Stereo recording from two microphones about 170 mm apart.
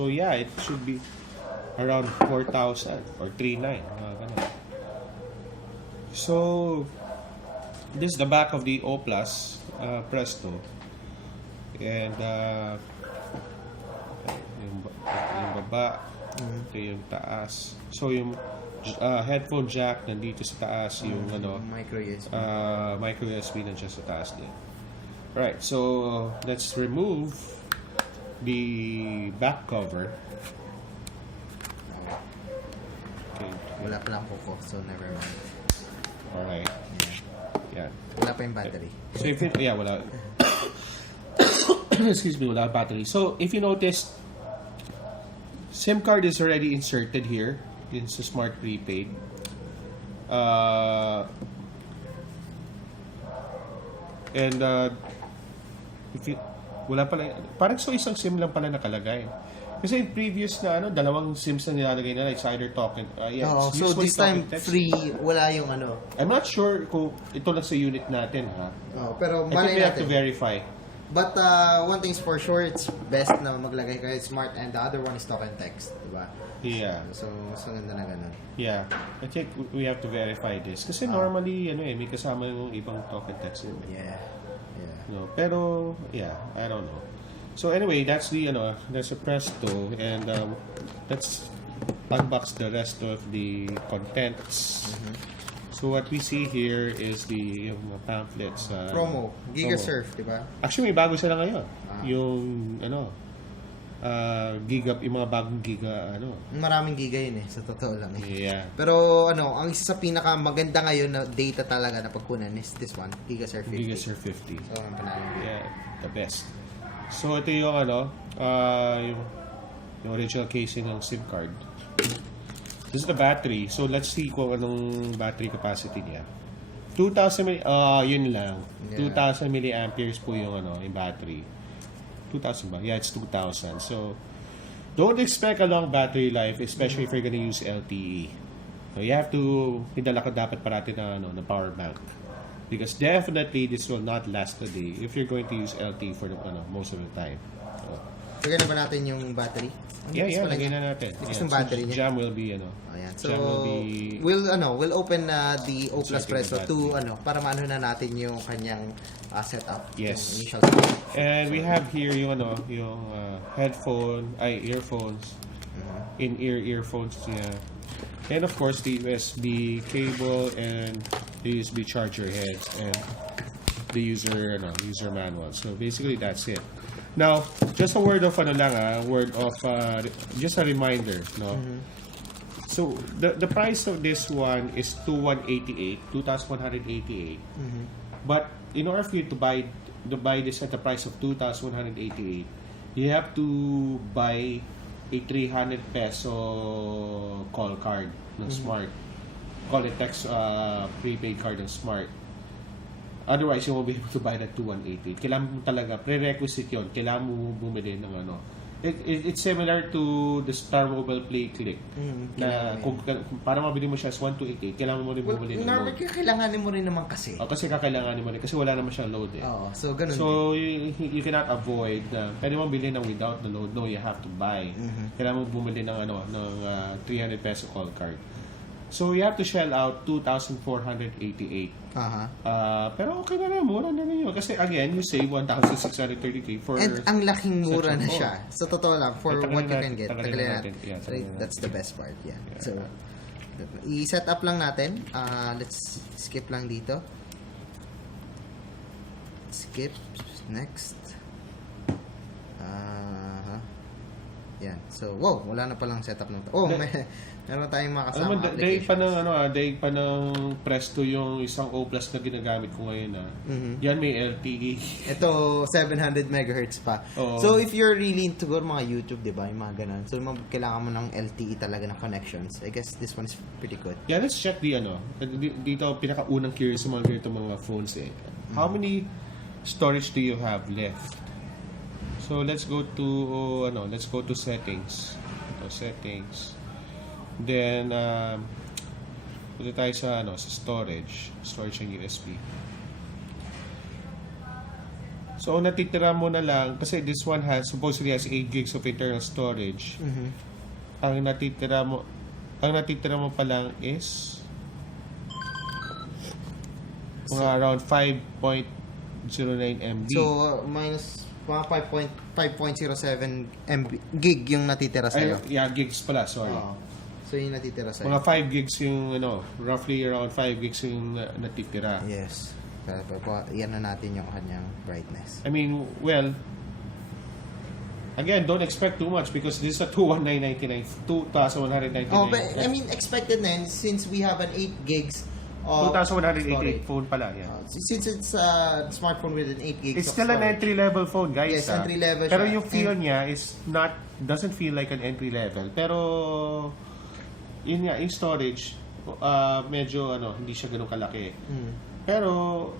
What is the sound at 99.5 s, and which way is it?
Speech, 60° left (ahead or behind).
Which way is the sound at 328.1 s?
40° right (ahead or behind).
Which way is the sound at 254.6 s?
65° left (ahead or behind).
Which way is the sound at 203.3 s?
35° right (ahead or behind).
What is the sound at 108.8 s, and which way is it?
Speech, 70° left (ahead or behind).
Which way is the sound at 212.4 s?
35° right (ahead or behind).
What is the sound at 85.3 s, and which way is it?
A man's voice, 40° right (ahead or behind).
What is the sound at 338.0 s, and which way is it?
A woman's voice, 50° left (ahead or behind).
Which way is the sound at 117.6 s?
40° right (ahead or behind).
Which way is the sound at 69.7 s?
40° right (ahead or behind).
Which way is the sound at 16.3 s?
40° right (ahead or behind).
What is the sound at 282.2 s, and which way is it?
Speech, 35° right (ahead or behind).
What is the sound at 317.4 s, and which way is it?
Speech, 55° left (ahead or behind).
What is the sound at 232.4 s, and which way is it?
A man's voice, 40° right (ahead or behind).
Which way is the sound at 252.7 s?
60° left (ahead or behind).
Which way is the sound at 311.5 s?
55° left (ahead or behind).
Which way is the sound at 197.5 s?
35° right (ahead or behind).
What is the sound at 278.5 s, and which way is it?
Speech, 35° right (ahead or behind).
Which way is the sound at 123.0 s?
40° right (ahead or behind).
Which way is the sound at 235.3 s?
40° right (ahead or behind).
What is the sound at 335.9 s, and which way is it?
Speech, 10° right (ahead or behind).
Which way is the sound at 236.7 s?
65° left (ahead or behind).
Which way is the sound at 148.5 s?
65° left (ahead or behind).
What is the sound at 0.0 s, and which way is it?
Speech, 40° right (ahead or behind).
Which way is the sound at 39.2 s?
40° right (ahead or behind).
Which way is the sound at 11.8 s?
45° right (ahead or behind).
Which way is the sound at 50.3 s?
40° right (ahead or behind).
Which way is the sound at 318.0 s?
45° right (ahead or behind).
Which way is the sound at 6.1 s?
40° right (ahead or behind).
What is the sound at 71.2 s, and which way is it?
Speech, 60° left (ahead or behind).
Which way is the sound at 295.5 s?
45° right (ahead or behind).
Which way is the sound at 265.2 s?
55° left (ahead or behind).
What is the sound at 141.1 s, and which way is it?
Speech, 45° right (ahead or behind).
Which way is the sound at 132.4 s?
45° right (ahead or behind).